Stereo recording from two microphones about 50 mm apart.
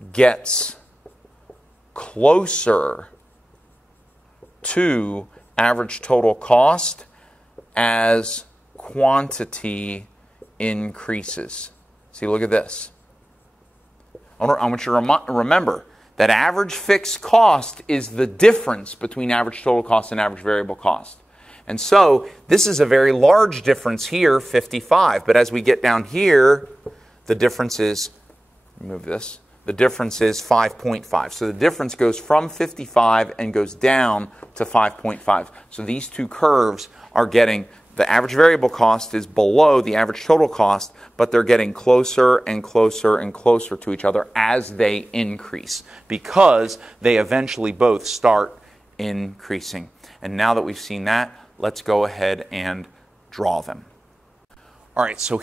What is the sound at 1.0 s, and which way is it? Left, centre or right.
Writing, left.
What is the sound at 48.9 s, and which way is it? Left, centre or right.
Speech, centre.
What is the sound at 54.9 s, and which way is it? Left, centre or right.
Speech, right.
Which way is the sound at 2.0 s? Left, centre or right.
Left.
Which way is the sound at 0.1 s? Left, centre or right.
Centre.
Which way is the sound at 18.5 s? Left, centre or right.
Centre.